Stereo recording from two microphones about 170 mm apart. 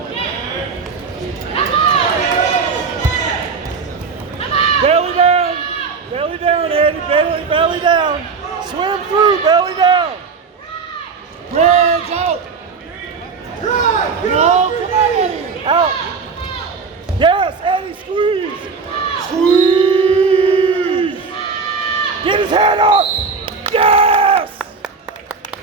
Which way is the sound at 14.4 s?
40° right (ahead or behind).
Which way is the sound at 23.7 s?
30° right (ahead or behind).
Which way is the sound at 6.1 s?
35° right (ahead or behind).